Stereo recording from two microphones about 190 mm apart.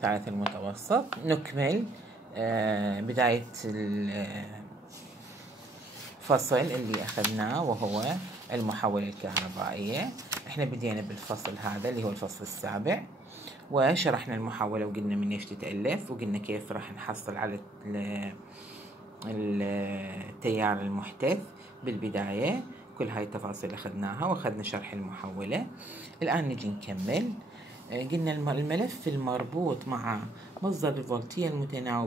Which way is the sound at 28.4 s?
20° right (ahead or behind).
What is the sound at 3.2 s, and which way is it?
Speech, 15° right (ahead or behind).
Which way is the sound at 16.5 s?
5° right (ahead or behind).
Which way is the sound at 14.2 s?
5° right (ahead or behind).